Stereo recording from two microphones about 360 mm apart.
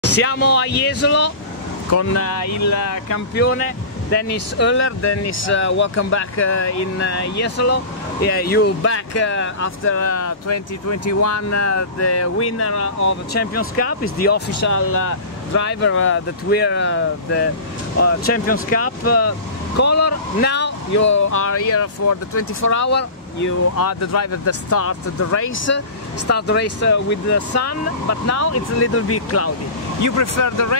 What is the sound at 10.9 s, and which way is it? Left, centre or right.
Speech, left.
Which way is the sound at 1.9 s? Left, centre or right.
Left.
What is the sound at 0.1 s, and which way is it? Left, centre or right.
Speech, left.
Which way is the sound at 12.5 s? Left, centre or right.
Left.